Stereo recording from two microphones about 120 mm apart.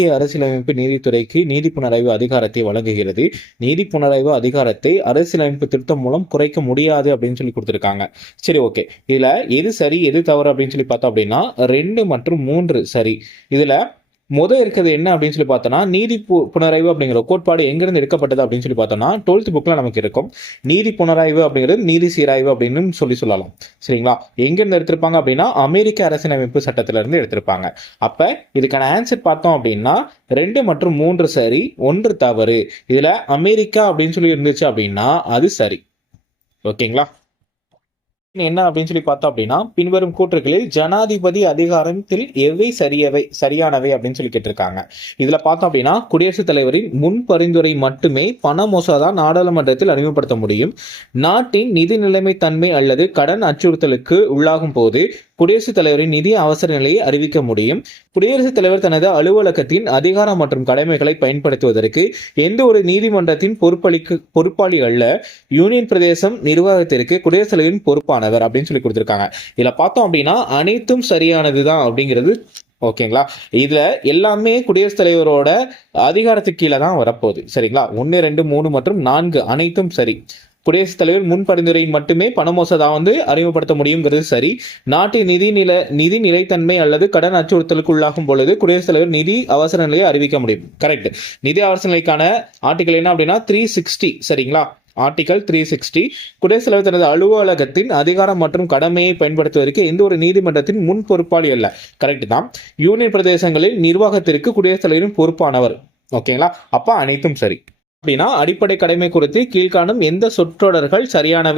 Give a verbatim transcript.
அரசியலமைப்பு நீதித்துறைக்கு நீதி புனராய்வு அதிகாரத்தை வழங்குகிறது. நீதி புனராய்வு அதிகாரத்தை அரசியலமைப்பு திருத்தம் மூலம் குறைக்க முடியாது அப்படின்னு சொல்லி கொடுத்திருக்காங்க. சரி, ஓகே, இதுல எது சரி எது தவறு அப்படின்னு சொல்லி பார்த்தோம் அப்படின்னா ரெண்டு மற்றும் மூன்று சரி. இதுல முதல் இருக்கிறது என்ன அப்படின்னு சொல்லி பார்த்தோம்னா, நீதி புனராய்வு அப்படிங்கிற கோட்பாடு எங்கிருந்து எடுக்கப்பட்டது அப்படின்னு சொல்லி பார்த்தோம்னா டுவெல்த் புக்ல நமக்கு இருக்கும். நீதி புனராய்வு அப்படிங்கிறது நீதி சீராய்வு அப்படின்னு சொல்லி சொல்லலாம். சரிங்களா? எங்கிருந்து எடுத்திருப்பாங்க அப்படின்னா அமெரிக்க அரசியலமைப்பு சட்டத்தில இருந்து எடுத்திருப்பாங்க. அப்ப இதுக்கான ஆன்சர் பார்த்தோம் அப்படின்னா ரெண்டு மற்றும் மூன்று சரி, ஒன்று தவறு. இதுல அமெரிக்கா அப்படின்னு சொல்லி இருந்துச்சு அப்படின்னா அது சரி. ஓகேங்களா? என்ன அப்படின்னு சொல்லி பார்த்தோம் அப்படின்னா பின்வரும் கூற்றுகளில் ஜனாதிபதி அதிகாரத்தில் எவை சரியவை சரியானவை அப்படின்னு சொல்லி கேட்டிருக்காங்க. இதுல பார்த்தோம் அப்படின்னா குடியரசுத் தலைவரின் முன் பரிந்துரை மட்டுமே பண மசோதா நாடாளுமன்றத்தில் அறிமுகப்படுத்த முடியும். நாட்டின் நிதி நிலைமை தன்மை அல்லது கடன் அச்சுறுத்தலுக்கு உள்ளாகும் போது குடியரசுத் தலைவரின் நிதி அவசர நிலையை அறிவிக்க முடியும். குடியரசுத் தலைவர் தனது அலுவலகத்தின் அதிகாரம் மற்றும் கடமைகளை பயன்படுத்துவதற்கு எந்த ஒரு நீதிமன்றத்தின் பொறுப்பளிக்கு பொறுப்பாளி அல்ல. யூனியன் பிரதேசம் நிர்வாகத்திற்கு குடியரசுத் தலைவரின் பொறுப்பானவர் அப்படின்னு சொல்லி கொடுத்திருக்காங்க. இதுல பார்த்தோம் அப்படின்னா அனைத்தும் சரியானதுதான் அப்படிங்கிறது. ஓகேங்களா? இதுல எல்லாமே குடியரசுத் தலைவரோட அதிகாரத்துக்கு கீழே தான் வரப்போகுது. சரிங்களா? ஒன்னு ரெண்டு மூணு மற்றும் நான்கு அனைத்தும் சரி. குடியரசுத் தலைவர் முன் பரிந்துரையின் மட்டுமே பண மசோதா வந்து அறிமுகப்படுத்த முடியுங்கிறது சரி. நாட்டின் நிதி நில நிதி நிலைத்தன்மை அல்லது கடன் அச்சுறுத்தலுக்கு உள்ளாகும் பொழுது குடியரசுத் தலைவர் நிதி அவசர நிலையை அறிவிக்க முடியும். கரெக்ட். நிதி அவசர நிலைக்கான ஆர்டிகல் என்ன அப்படின்னா த்ரீ சிக்ஸ்டி. சரிங்களா? ஆர்டிகல் த்ரீ சிக்ஸ்டி குடியரசுத் தலைவர் தனது அலுவலகத்தின் அதிகாரம் மற்றும் கடமையை பயன்படுத்துவதற்கு எந்த ஒரு நீதிமன்றத்தின் முன் பொறுப்பாளி அல்ல. கரெக்ட் தான். யூனியன் பிரதேசங்களில் நிர்வாகத்திற்கு குடியரசுத் தலைவரின் பொறுப்பானவர். ஓகேங்களா? அப்ப அனைத்தும் சரி. அப்படின்னா அடிப்படை கடமை குறித்து கீழ்காணும் எந்த சொற்றொடர்கள் சரியானவை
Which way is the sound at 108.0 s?
45° left (ahead or behind).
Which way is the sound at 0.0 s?
40° left (ahead or behind).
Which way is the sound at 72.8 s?
40° left (ahead or behind).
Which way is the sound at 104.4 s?
25° left (ahead or behind).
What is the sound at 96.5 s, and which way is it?
Speech, 35° left (ahead or behind).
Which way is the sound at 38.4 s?
40° left (ahead or behind).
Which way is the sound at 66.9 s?
30° left (ahead or behind).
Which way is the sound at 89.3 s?
35° left (ahead or behind).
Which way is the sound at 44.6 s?
30° left (ahead or behind).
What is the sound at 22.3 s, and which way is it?
Speech, 35° left (ahead or behind).